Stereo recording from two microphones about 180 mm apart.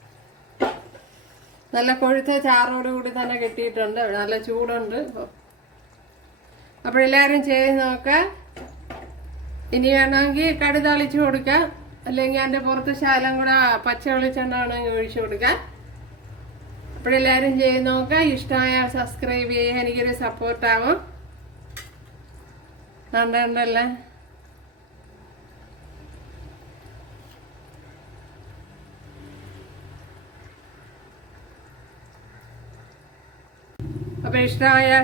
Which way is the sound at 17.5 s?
60° right (ahead or behind).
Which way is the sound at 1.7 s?
50° right (ahead or behind).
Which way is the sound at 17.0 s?
60° right (ahead or behind).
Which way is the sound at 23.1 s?
60° right (ahead or behind).